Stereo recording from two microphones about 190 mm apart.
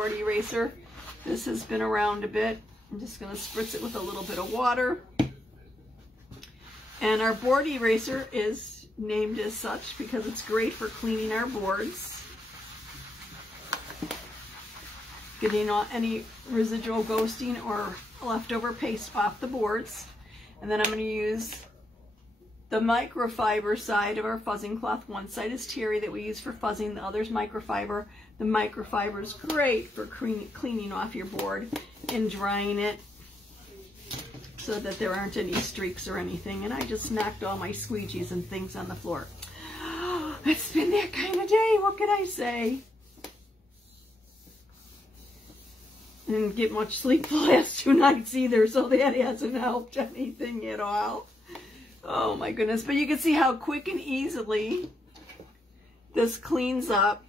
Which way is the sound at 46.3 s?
5° left (ahead or behind).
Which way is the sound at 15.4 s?
Centre (ahead or behind).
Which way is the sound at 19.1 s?
Centre (ahead or behind).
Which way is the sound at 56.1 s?
Centre (ahead or behind).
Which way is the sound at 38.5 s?
Centre (ahead or behind).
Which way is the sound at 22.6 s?
Centre (ahead or behind).